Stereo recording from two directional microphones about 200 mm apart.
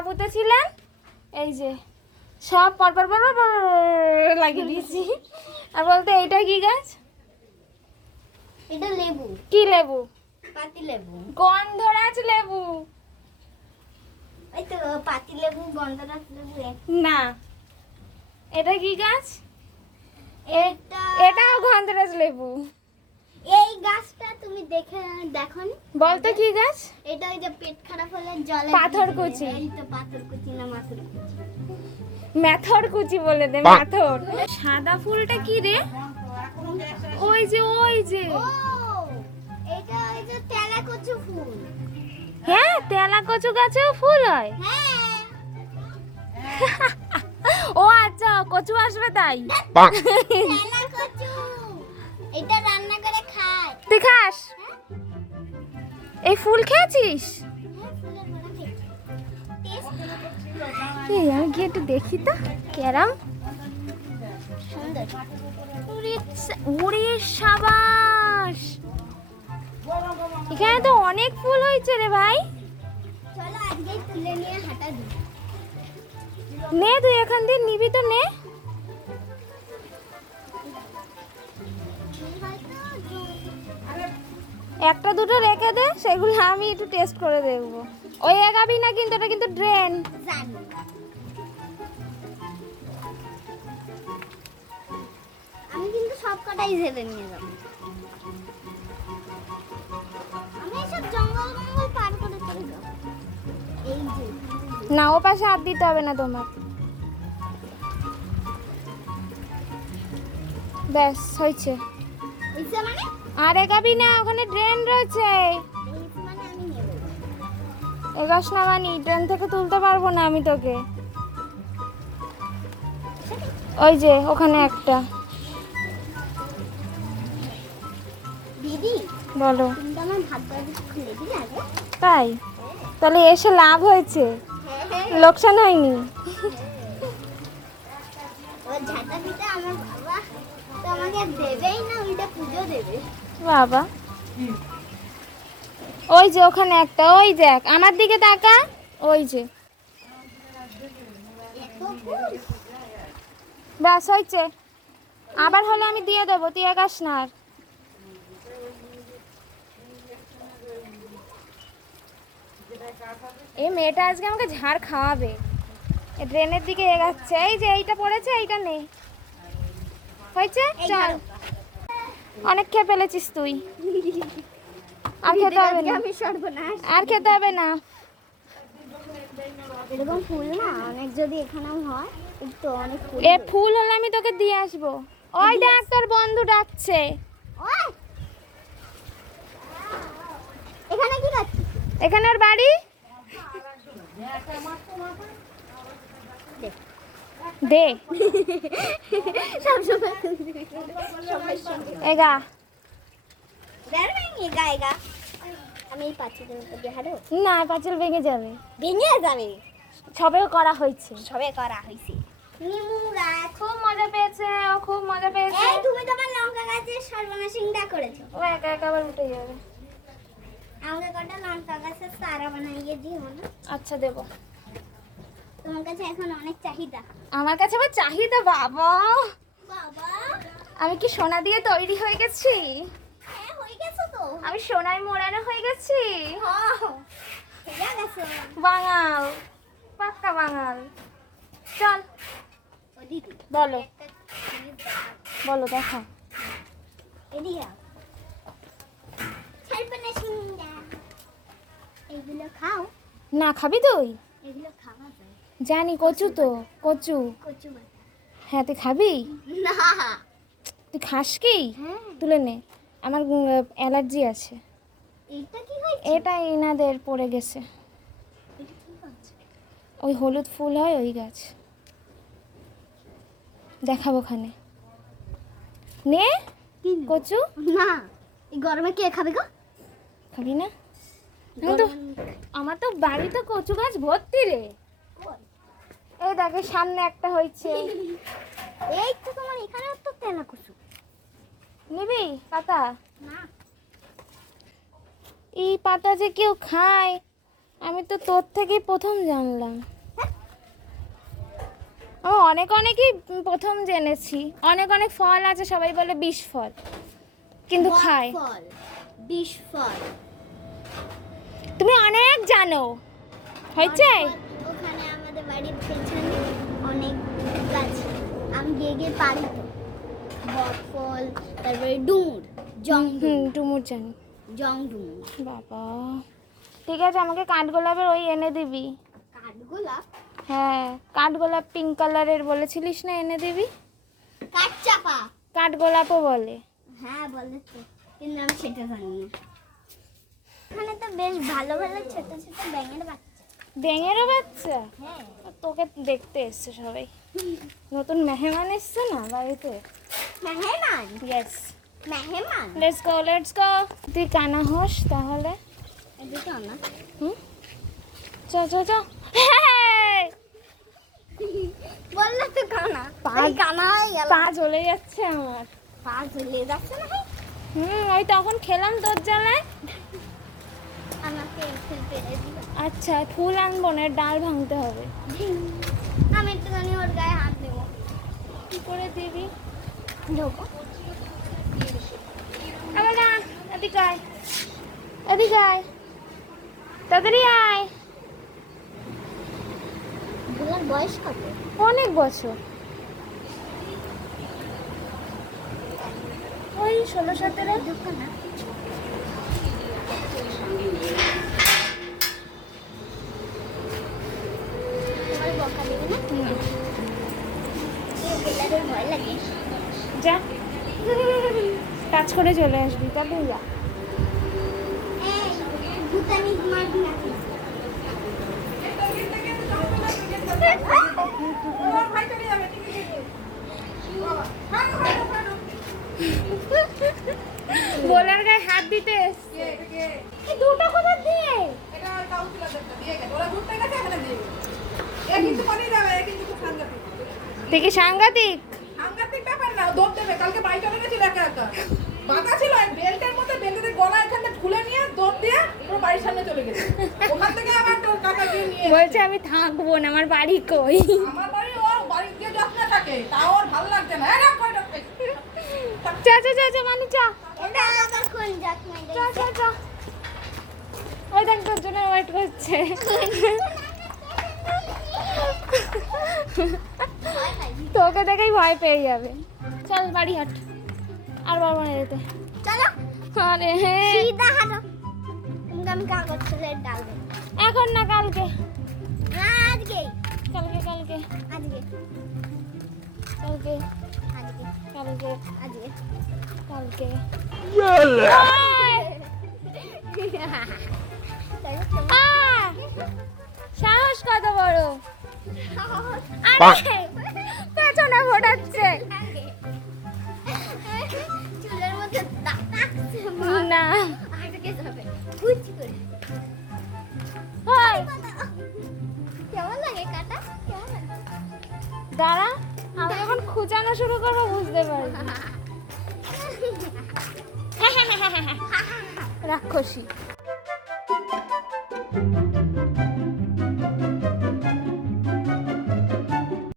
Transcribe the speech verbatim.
পুঁতেছিলেন এই যে সব পরপর পরপর লাগিয়ে দিয়েছি। আর বলতে এইটা কি গাছ? এটা লেবু। কি লেবু? পাতি লেবু। গন্ধরাজ লেবু। এই তো পাতি লেবু গন্ধরাজ লেবু না। এটা কি গাছ? এটা এটাও গন্ধরাজ লেবু। এই গাছটা তুমি দেখে দেখোনি? বলতে কি গাছ? এটা ওই যে পেট খারাপ হলে জলে পাথরকুচি। এই তো পাথরকুচি না মাথরকুচি? মেথরকুচি বলে দে, মেথর। সাদা ফুলটা কি রে? ওই যে ওই যে ও এটা ওই যে তেলাকচু ফুল। হ্যাঁ, তেলাকচু গাছেও ফুল হয়? হ্যাঁ। ও আচ্ছা, কচু আসবে তাই। তেলাকচু এটা রান্না করে খায়। তুই খাস? এই ফুল খেয়েছিস? আমি গিয়ে একটু দেখি তো কেরাম সুন্দর। ওরে সাবাস, এখানে তো অনেক ফুল হয়েছে রে ভাই। চলো আজকে তুলে নিয়ে হাঁটা দিই। নে তুই এখান দিয়ে নিবি তো নে। একটা দুটো রেখে দে, সেগুলো আমি একটু টেস্ট করে দেখবো। ওই এগাবি না কিন্তু, এটা কিন্তু ড্রেন। আমি কিন্তু সব কটাই ঝেলে নিয়ে যাব। আমি সব জঙ্গল জঙ্গল পার করে চলে যাব। এই যে না, ও পাশে হাত দিতে হবে না তোমার। ব্যাস হয়েছে। হয়েছে মানে? আর এগাবি না, ওখানে ড্রেন রয়েছে। এগাস না মানি, ড্রেন থেকে তুলতে পারবো না আমি তোকে। ওই যে ওখানে একটা। দিদি বলো। তুমি আমার ভাগ্যটা খুলে দিলে আগে? তাই? তাহলে এসে লাভ হয়েছে, লোকসান হয়নি। ও ঝাঁটা পিটা আমার বাবা তো আমাকে দেবেই না, উল্টা পুজো দেবে বাবা। ওই যে ওখানে একটা, ওই দেখ আমার দিকে তাকা। ওই যে ব্যাস হয়েছে। আবার হলে আমি দিয়ে দেবো, তুই একাস না। আর এই মেয়েটা আজকে আমাকে ঝাড় খাওয়াবে। ড্রেনের দিকে এগাচ্ছে। এই যে এইটা পড়েছে, এইটা নেই। হয়েছে, চল। অনেক খেয়ে ফেলেছিস তুই, আর খেতে হবে না। আর খেতে হবে না। এরকম ফুল না অনেক যদি এখানেও হয়, একটু অনেক ফুল। এ ফুল হলে আমি তোকে দিয়ে আসবো। ওই দেখ তোর বন্ধু ডাকছে। এখানে কি করছিস? এখানে ওর বাড়ি। দে এগা এগা এগা। আমি এই পাঁচিলের উপর দিয়ে হাঁটবো না? পাঁচিল ভেঙে যাবে। ভেঙে যাবে? সবে করা হয়েছে, সবে করা হয়েছে। নিমু গাছ খুব মজা পেয়েছে, ও খুব মজা পেয়েছে। এই তুমি তোমার লঙ্কা গাছের সর্বনাশিংটা করেছো। ও একা একা আবার উঠে যাবে। আমাকে কটা লঙ্কা গাছের চারা বানিয়ে দিও না? আচ্ছা দেবো। তোমার কাছে এখন অনেক চাহিদা। আমার কাছে আবার চাহিদা? বাবা বাবা, আমি কি সোনা দিয়ে তৈরি হয়ে গেছি? হ্যাঁ হয়ে গেছো তো। আমি সোনায় মোড়ানো হয়ে গেছি। হ্যাঁ হয়ে গেছো। বাঙাল, পাক্কা বাঙাল। চল। ও দিদি বলো। বলো দেখা। এদিকে এগুলো খাও না? খাবি তুই? এগুলো খাওয়া যায় জানি। কচু তো, কচু কচু। হ্যাঁ তুই খাবি না? তুই খাস কি? তুলে নে, আমার অ্যালার্জি আছে। এটা কি হয়েছে? এটা এনাদের পড়ে গেছে। ওই হলুদ ফুল হয় ওই গাছ, দেখাবো ওখানে। নে কচু। না এই গরমে কে খাবে গো? খাবি না? তো আমার তো বাড়িতে কচু গাছ ভর্তি রে। এই দেখে সামনে একটা হয়েছে। এই তো তোমার এখানে তো তেলা কচু। নিবি পাতা? না এই পাতা যে কেউ খায় আমি তো তোর থেকেই প্রথম জানলাম। আমি অনেক অনেকই প্রথম জেনেছি। অনেক অনেক ফল আছে, সবাই বলে বিষ ফল, কিন্তু খায় বিষ ফল। তুমি অনেক জানো। হয়েছে ওখানে আমাদের বাড়ির পেছনে অনেক গাছ, আমি গিয়ে গিয়ে পারি। বট ফল, তারপরে ডুমুর, জং ডুমুর জানি, জং ডুমুর। বাবা ঠিক আছে, আমাকে কাঠগোলাপের ওই এনে দিবি। কাঠগোলাপ? হ্যাঁ কাঠগোলাপ পিঙ্ক কালারের বলেছিলিস না, এনে দিবি। কাঠচাপা কাঠগোলাপও বলে। হ্যাঁ বলে তো, কিন্তু আমি সেটা জানি না। এখানে তো বেশ ভালো ভালো ছোট ছোট ব্যাঙের বাচ্চা। ব্যাঙেরও বাচ্চা? হ্যাঁ। তোকে দেখতে এসছে সবাই, নতুন মেহমান এসছে না বাড়িতে। মেহমান? ইয়েস মেহমান। Let's go let's go. তুই কানা হোস তাহলে। এদিকে আনা। হুম চল চল চল। বললে তো কানা। পাই কানা হয়ে গেল। পা জ্বলে যাচ্ছে আমার। পা জ্বলে যাচ্ছে না? হুম ওই তখন খেলাম তোর জ্বালায়। আমাকে ফুল পেরে দিবা। আচ্ছা ফুল আনবো না, ডাল ভাঙতে হবে। আমি একটুখানি ওর গায়ে হাত দেবো। কি করে দিবি? দেবো। আবার না, এদিকে আয় এদিকে আয়, তাড়াতাড়ি আয়। তোমার বয়স কত? অনেক বছর, ওই ষোলো সতেরো। না ভয় লাগে। যা টাচ করে চলে আসবি, তবে যা। বোলার গায়ে হাত দিতে এসছে। দুটো কথা দিয়ে এটা কাউন্সিলর দিয়ে গেছে, ওরা ঘুরতে গেছে এখানে দিয়ে এ কিন্তু কোনি যাবে, এ কিন্তু খুব সাংঘাতিক। দেখি সাংঘাতিক সাংঘাতিক ব্যাপার না, দৌড় দেবে। কালকে বাইক চলে গেছিল একা একা, বাঁকা ছিল বেল্টের মধ্যে, বেল্টের গলা এখানে খুলে নিয়ে দৌড় দিয়ে পুরো বাড়ির সামনে চলে গেছে। ওখান থেকে আবার তোর কাকাকে নিয়ে বলছে আমি থাকবো না, আমার বাড়ি কই? আমার বাড়ি ও বাড়ি গিয়ে যত্ন থাকে, তাও ওর ভালো লাগছে না। এরা কয়টা চা চা চা চা মানে চা, এটা আবার কোন যাক না, চা চা চা। ওই দেখ তোর জন্য ওয়েট করছে। তোকে দেখেই ভয় পেয়ে যাবে। চল বাড়ি হাট, আর বাবা না যেতে। চলো আরে সিধা হাঁটো। তুমি আমি কাগজ ছেলে ডাল দেব এখন না, কালকে। না আজকে। কালকে কালকে আজকে কালকে আজকে কালকে আজকে কালকে। সাহস কত বড়! পেছনে ফোটাচ্ছে চুলের মধ্যে না। কেমন লাগে কাটা? দাঁড়া, আমি যখন খুঁচানো শুরু করবো বুঝতে পারবি। রাক্ষসী।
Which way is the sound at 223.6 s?
25° left (ahead or behind).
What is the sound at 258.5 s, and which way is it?
A woman's voice, 20° left (ahead or behind).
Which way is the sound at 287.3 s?
10° left (ahead or behind).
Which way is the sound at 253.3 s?
20° left (ahead or behind).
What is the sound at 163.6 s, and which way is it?
Speech, 15° left (ahead or behind).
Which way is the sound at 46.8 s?
15° left (ahead or behind).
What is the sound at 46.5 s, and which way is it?
Speech, centre (ahead or behind).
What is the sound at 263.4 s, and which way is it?
A child's voice, 25° left (ahead or behind).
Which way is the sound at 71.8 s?
5° left (ahead or behind).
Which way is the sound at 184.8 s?
15° left (ahead or behind).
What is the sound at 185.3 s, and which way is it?
A woman's voice, 25° left (ahead or behind).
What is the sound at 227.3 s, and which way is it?
Speech, 20° left (ahead or behind).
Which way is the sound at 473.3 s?
20° left (ahead or behind).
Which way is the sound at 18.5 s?
30° left (ahead or behind).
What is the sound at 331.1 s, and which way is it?
A woman's voice, 25° left (ahead or behind).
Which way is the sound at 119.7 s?
20° left (ahead or behind).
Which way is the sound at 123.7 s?
20° left (ahead or behind).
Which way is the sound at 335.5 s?
35° left (ahead or behind).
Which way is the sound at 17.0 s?
25° left (ahead or behind).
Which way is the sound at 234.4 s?
10° left (ahead or behind).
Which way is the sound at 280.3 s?
30° left (ahead or behind).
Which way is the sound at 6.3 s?
30° left (ahead or behind).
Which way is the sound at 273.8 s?
25° left (ahead or behind).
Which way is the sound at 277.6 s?
10° left (ahead or behind).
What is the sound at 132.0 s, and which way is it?
A woman's voice, 15° left (ahead or behind).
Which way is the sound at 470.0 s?
30° left (ahead or behind).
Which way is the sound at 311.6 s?
35° left (ahead or behind).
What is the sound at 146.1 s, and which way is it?
Speech, 15° left (ahead or behind).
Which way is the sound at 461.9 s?
30° left (ahead or behind).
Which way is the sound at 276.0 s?
25° left (ahead or behind).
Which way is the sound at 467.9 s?
15° left (ahead or behind).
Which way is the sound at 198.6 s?
Centre (ahead or behind).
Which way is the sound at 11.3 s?
25° left (ahead or behind).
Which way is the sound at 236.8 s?
30° right (ahead or behind).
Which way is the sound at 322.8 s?
30° left (ahead or behind).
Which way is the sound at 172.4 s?
25° left (ahead or behind).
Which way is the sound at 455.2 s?
50° left (ahead or behind).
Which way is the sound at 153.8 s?
15° left (ahead or behind).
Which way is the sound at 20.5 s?
20° left (ahead or behind).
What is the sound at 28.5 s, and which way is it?
A woman's voice, 25° left (ahead or behind).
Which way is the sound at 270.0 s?
25° left (ahead or behind).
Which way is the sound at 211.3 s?
Centre (ahead or behind).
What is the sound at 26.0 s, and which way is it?
A woman's voice, 20° left (ahead or behind).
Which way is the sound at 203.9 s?
25° right (ahead or behind).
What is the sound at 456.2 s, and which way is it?
Speech, 45° left (ahead or behind).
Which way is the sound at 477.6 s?
25° left (ahead or behind).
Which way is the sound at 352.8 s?
35° left (ahead or behind).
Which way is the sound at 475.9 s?
10° right (ahead or behind).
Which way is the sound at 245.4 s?
10° left (ahead or behind).